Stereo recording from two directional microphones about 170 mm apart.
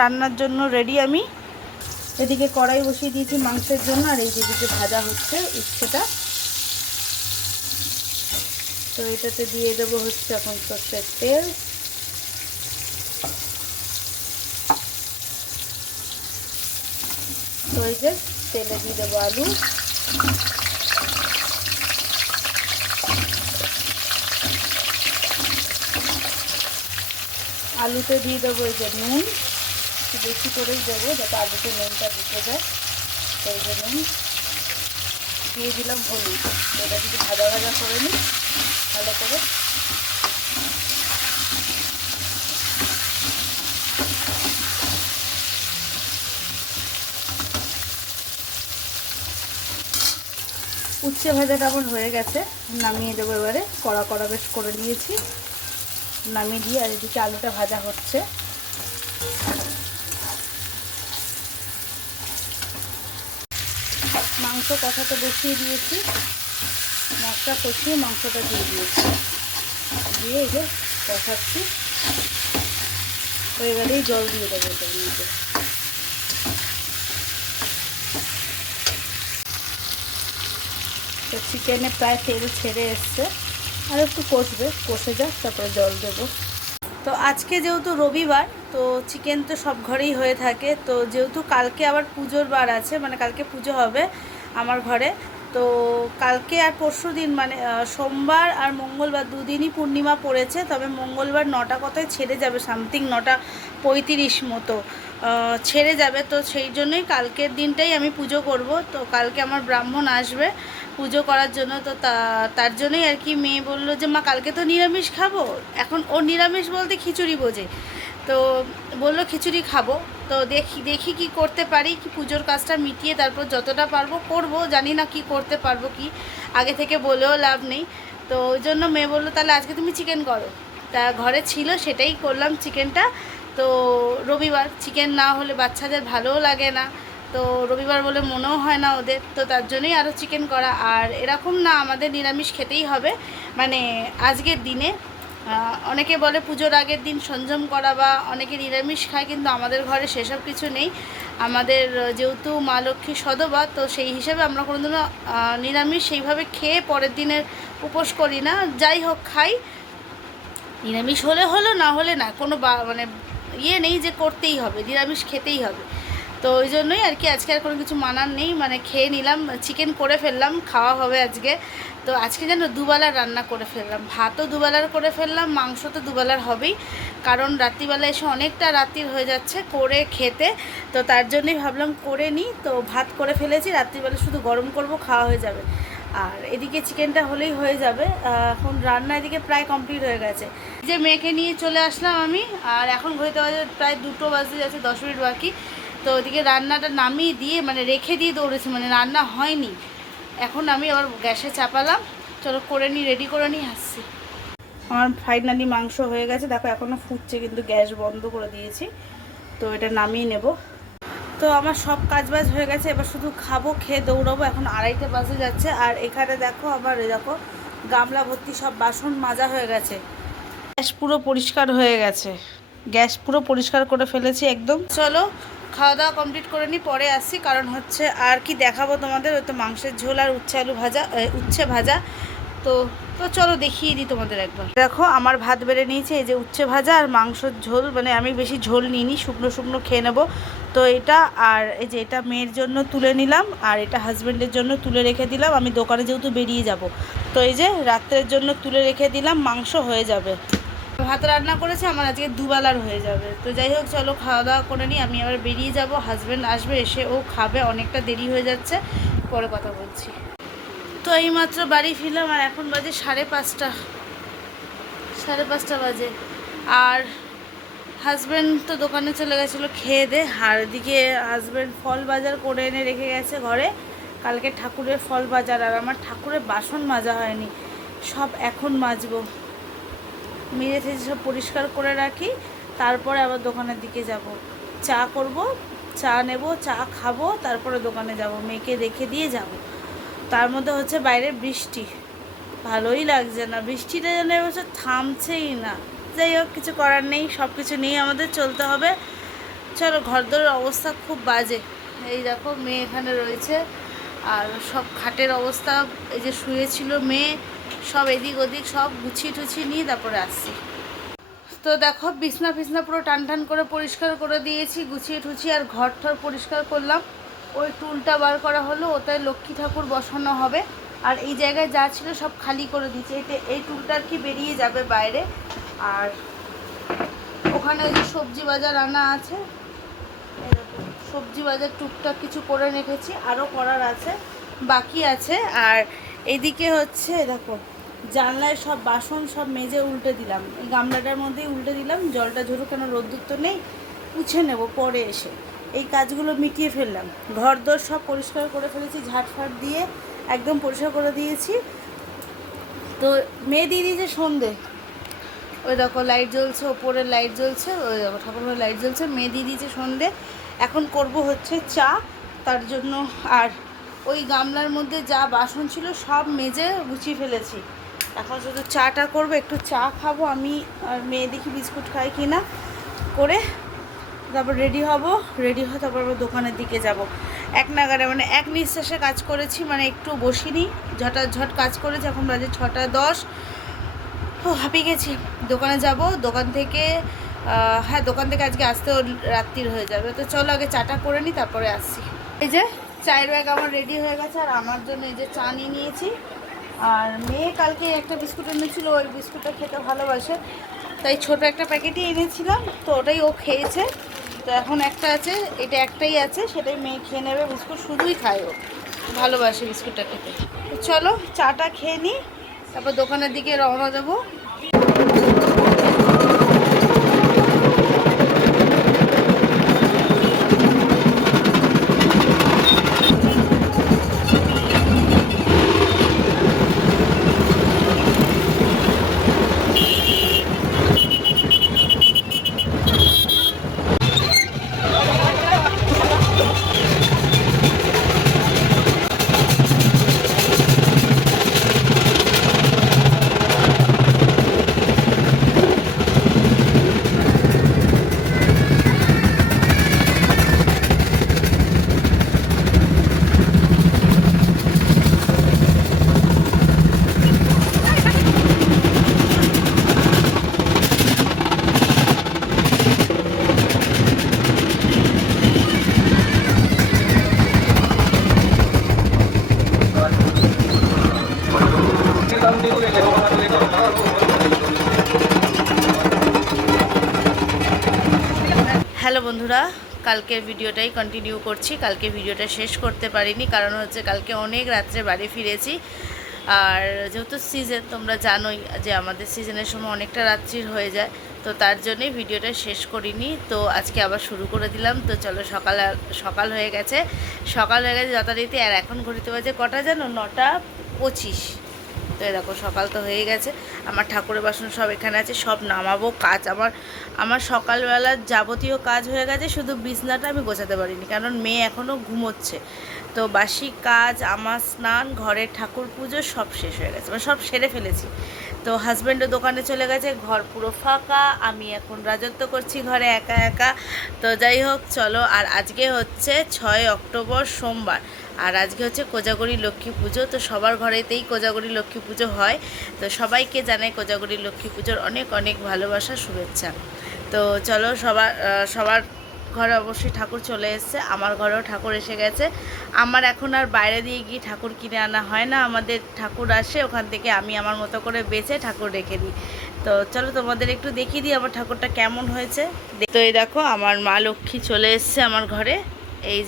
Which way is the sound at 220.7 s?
Centre (ahead or behind).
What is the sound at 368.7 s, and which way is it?
A woman's voice, 5° left (ahead or behind).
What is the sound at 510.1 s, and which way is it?
Speech, 5° right (ahead or behind).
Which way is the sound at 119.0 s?
Centre (ahead or behind).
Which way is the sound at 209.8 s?
10° left (ahead or behind).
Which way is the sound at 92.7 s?
Centre (ahead or behind).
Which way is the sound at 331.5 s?
20° left (ahead or behind).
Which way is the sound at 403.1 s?
Centre (ahead or behind).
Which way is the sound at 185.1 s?
5° right (ahead or behind).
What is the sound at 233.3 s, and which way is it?
A woman's voice, 5° left (ahead or behind).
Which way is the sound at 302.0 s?
5° left (ahead or behind).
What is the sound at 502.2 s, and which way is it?
Speech, centre (ahead or behind).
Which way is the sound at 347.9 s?
20° right (ahead or behind).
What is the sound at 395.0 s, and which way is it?
Speech, 25° left (ahead or behind).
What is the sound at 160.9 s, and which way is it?
Speech, centre (ahead or behind).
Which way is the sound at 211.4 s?
10° right (ahead or behind).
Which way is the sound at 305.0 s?
Centre (ahead or behind).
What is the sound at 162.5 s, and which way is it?
A woman's voice, centre (ahead or behind).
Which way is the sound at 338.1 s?
30° right (ahead or behind).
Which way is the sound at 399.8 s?
10° left (ahead or behind).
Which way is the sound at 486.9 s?
Centre (ahead or behind).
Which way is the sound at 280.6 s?
5° right (ahead or behind).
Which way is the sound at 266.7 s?
Centre (ahead or behind).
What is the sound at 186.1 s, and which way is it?
A woman's voice, 5° right (ahead or behind).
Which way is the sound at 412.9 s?
Centre (ahead or behind).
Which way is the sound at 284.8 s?
5° right (ahead or behind).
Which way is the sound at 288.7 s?
5° right (ahead or behind).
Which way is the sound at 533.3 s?
Centre (ahead or behind).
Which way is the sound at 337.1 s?
20° right (ahead or behind).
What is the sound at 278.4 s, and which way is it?
A woman's voice, 5° right (ahead or behind).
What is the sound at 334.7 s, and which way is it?
A woman's voice, 10° left (ahead or behind).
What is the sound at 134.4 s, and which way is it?
Speech, centre (ahead or behind).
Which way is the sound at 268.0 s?
Centre (ahead or behind).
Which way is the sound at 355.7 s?
15° left (ahead or behind).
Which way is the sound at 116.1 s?
Centre (ahead or behind).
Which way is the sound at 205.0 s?
10° left (ahead or behind).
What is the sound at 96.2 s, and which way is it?
A woman's voice, centre (ahead or behind).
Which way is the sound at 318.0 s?
10° left (ahead or behind).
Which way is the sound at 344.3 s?
20° right (ahead or behind).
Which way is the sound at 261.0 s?
Centre (ahead or behind).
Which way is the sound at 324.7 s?
10° left (ahead or behind).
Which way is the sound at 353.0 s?
15° right (ahead or behind).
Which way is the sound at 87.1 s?
Centre (ahead or behind).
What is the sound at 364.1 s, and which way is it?
A woman's voice, 20° left (ahead or behind).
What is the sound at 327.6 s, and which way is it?
Speech, 20° left (ahead or behind).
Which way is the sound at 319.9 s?
10° left (ahead or behind).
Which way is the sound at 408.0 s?
5° left (ahead or behind).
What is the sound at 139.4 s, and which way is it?
Speech, 5° right (ahead or behind).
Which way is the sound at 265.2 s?
15° left (ahead or behind).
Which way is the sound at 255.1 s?
Centre (ahead or behind).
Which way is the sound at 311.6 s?
5° left (ahead or behind).